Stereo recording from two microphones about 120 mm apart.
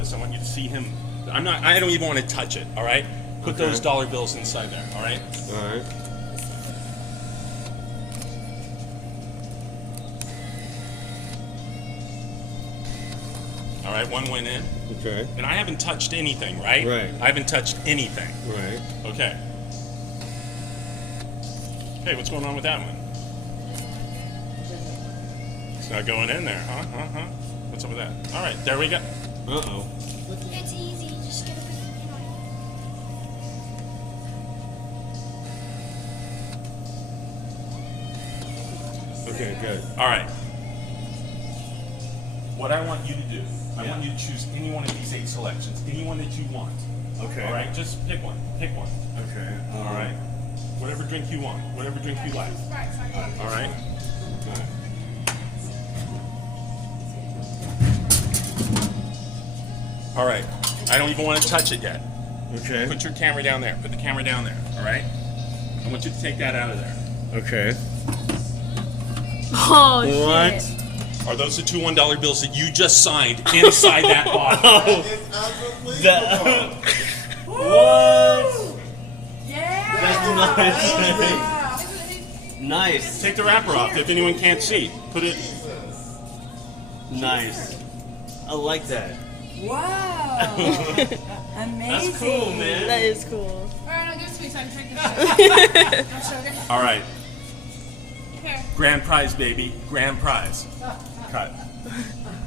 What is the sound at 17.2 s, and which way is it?
A man's voice, 50° right (ahead or behind).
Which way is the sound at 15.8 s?
60° right (ahead or behind).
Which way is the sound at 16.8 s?
75° right (ahead or behind).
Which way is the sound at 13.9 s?
30° right (ahead or behind).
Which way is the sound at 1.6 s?
50° right (ahead or behind).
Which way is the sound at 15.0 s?
45° right (ahead or behind).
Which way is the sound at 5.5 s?
85° right.